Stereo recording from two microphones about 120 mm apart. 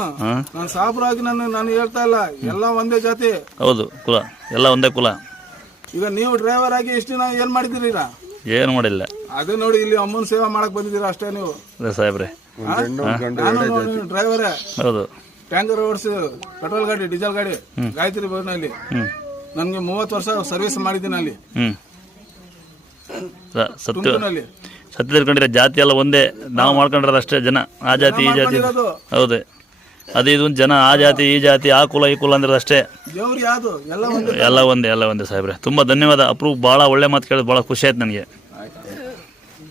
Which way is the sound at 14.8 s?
Centre (ahead or behind).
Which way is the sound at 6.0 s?
20° left (ahead or behind).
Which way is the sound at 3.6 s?
Centre (ahead or behind).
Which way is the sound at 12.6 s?
20° left (ahead or behind).